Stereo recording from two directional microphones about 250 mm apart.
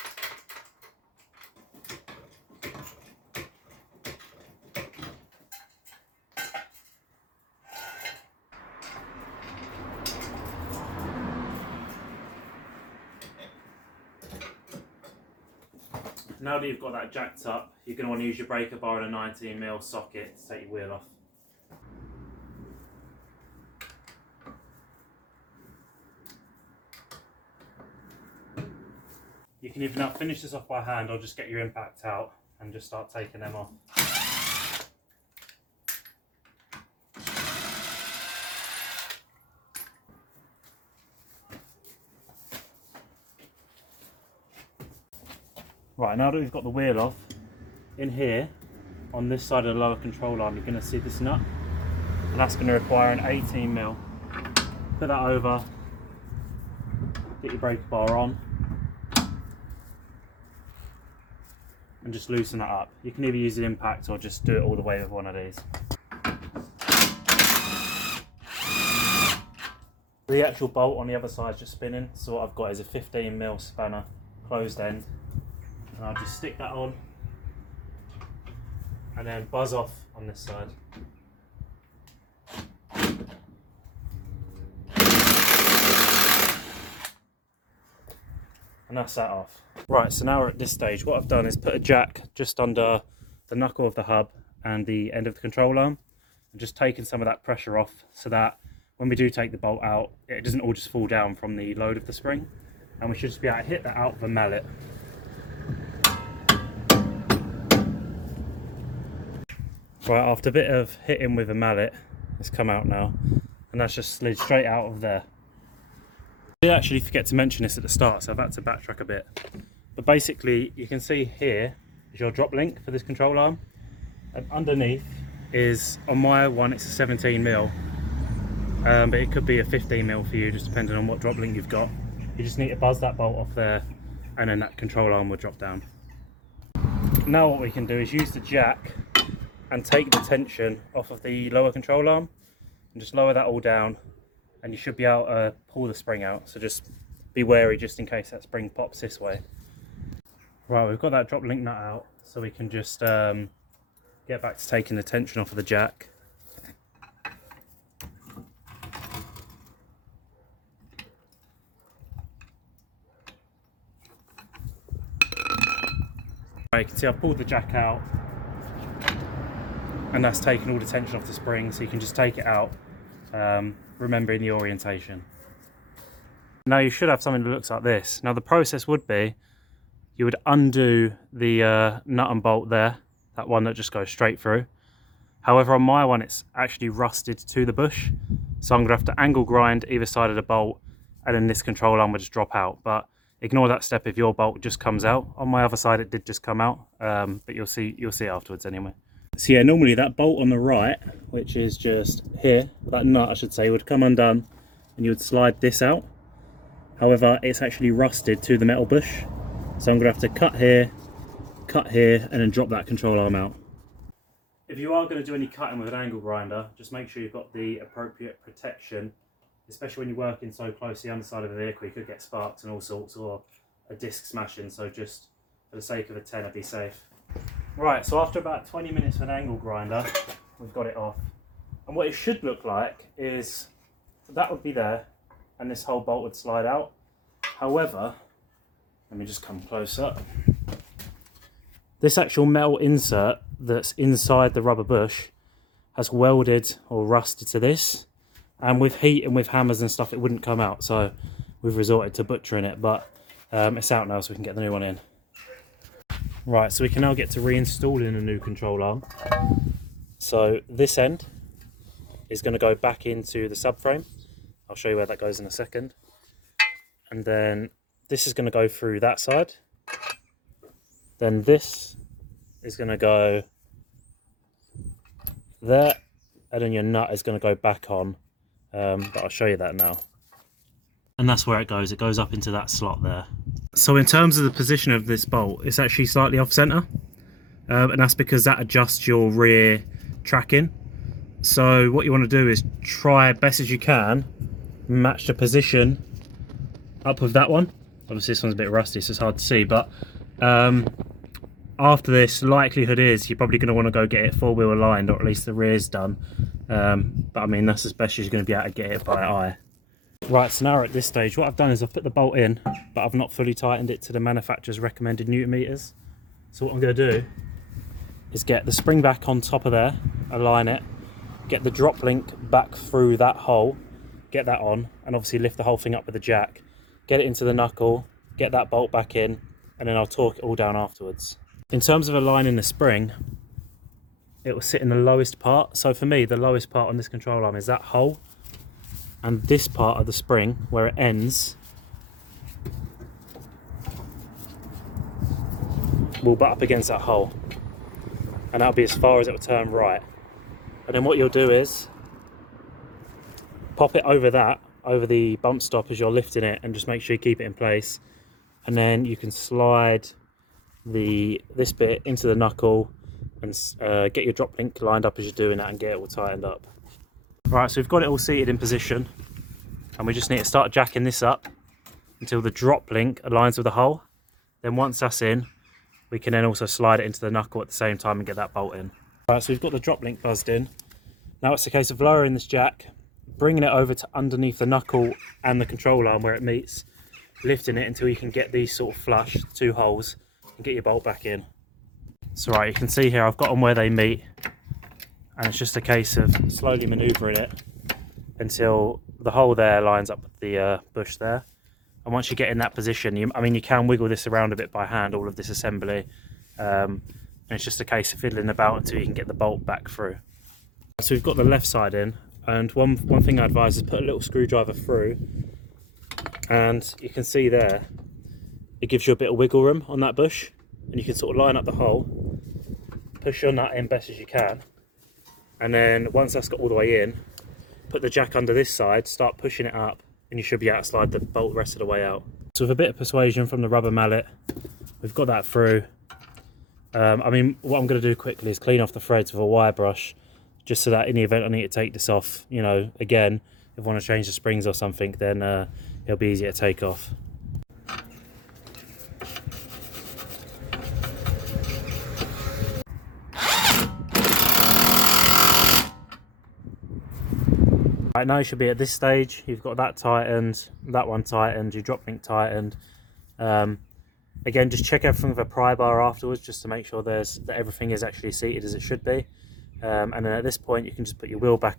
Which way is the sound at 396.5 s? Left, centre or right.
Right.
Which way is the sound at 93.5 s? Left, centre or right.
Left.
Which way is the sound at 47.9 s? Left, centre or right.
Left.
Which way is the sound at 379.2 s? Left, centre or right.
Left.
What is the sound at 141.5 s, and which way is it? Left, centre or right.
Speech, left.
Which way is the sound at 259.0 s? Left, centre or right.
Centre.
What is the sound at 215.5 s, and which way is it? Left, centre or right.
Speech, centre.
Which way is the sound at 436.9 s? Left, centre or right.
Left.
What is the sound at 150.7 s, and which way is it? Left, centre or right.
Speech, left.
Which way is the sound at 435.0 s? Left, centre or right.
Left.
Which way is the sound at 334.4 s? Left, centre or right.
Left.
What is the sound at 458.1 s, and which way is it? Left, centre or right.
Speech, centre.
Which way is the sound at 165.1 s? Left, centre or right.
Centre.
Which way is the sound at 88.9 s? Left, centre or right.
Left.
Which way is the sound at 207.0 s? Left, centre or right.
Left.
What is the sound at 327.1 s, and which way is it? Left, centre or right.
Speech, left.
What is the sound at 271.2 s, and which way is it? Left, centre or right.
Speech, left.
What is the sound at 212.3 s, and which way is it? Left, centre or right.
Speech, left.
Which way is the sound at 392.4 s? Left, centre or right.
Centre.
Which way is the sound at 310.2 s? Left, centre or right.
Left.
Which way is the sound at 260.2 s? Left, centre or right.
Left.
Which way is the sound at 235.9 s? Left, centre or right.
Centre.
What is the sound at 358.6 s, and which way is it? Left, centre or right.
Speech, left.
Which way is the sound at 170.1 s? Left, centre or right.
Left.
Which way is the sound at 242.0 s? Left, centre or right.
Centre.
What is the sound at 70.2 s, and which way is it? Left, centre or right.
Speech, centre.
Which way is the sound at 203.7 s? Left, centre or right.
Left.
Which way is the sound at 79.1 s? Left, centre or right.
Centre.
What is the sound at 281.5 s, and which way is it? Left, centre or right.
Speech, centre.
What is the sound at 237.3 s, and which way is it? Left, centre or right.
Speech, centre.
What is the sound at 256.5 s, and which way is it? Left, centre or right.
Speech, left.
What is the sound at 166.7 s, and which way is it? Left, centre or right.
Speech, left.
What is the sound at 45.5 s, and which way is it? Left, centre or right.
Speech, left.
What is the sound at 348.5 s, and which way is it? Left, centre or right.
Speech, left.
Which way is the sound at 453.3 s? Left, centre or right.
Centre.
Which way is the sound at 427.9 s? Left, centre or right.
Left.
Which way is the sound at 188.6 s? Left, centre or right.
Centre.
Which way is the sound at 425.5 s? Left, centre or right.
Left.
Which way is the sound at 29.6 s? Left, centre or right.
Centre.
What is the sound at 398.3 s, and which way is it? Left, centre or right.
Speech, centre.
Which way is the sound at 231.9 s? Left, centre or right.
Centre.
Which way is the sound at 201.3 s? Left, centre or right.
Centre.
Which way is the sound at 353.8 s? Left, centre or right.
Left.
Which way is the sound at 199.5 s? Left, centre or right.
Left.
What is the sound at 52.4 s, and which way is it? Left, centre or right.
Speech, left.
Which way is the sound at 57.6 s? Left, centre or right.
Centre.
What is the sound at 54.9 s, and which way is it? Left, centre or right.
Speech, centre.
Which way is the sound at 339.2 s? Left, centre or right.
Left.